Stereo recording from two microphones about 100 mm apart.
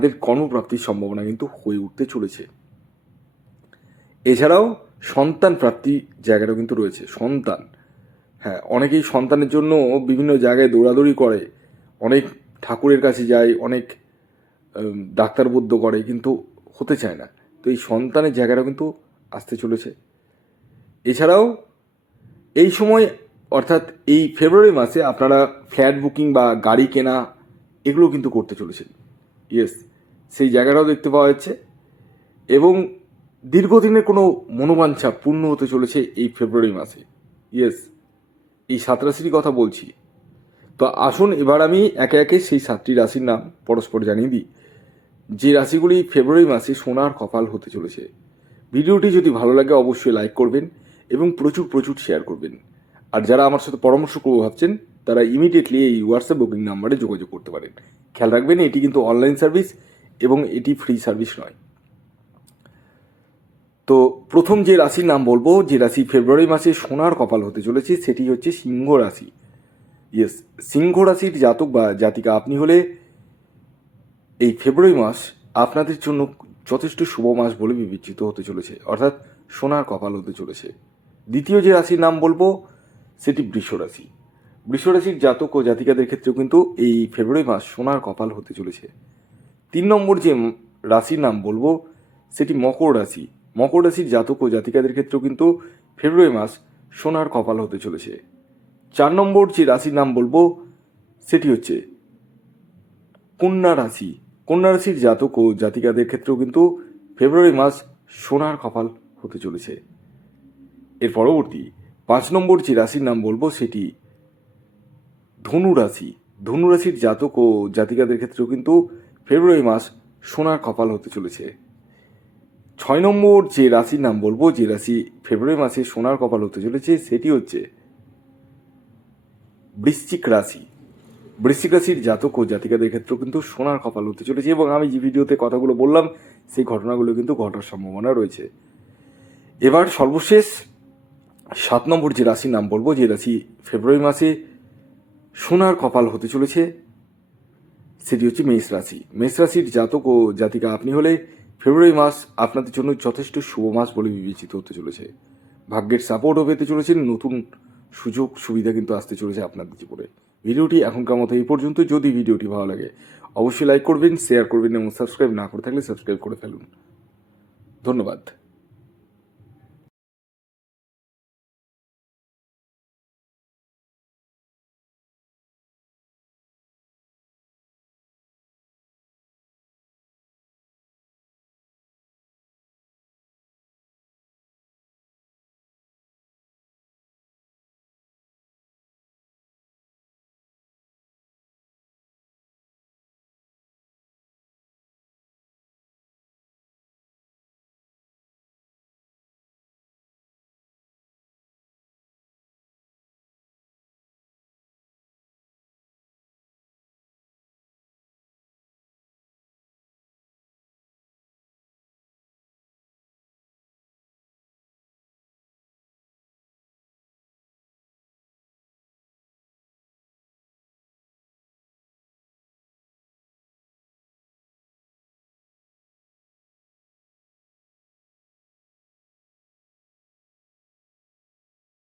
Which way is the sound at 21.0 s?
30° right (ahead or behind).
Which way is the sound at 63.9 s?
25° right (ahead or behind).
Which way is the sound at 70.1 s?
30° right (ahead or behind).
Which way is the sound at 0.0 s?
30° right (ahead or behind).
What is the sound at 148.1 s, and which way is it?
Speech, 30° right (ahead or behind).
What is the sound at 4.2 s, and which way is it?
Speech, 30° right (ahead or behind).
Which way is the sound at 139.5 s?
25° right (ahead or behind).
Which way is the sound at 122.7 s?
25° right (ahead or behind).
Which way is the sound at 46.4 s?
35° right (ahead or behind).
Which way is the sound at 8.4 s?
35° right (ahead or behind).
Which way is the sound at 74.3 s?
30° right (ahead or behind).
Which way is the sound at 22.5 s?
30° right (ahead or behind).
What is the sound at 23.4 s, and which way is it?
A man's voice, 30° right (ahead or behind).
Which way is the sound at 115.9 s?
25° right (ahead or behind).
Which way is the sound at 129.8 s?
30° right (ahead or behind).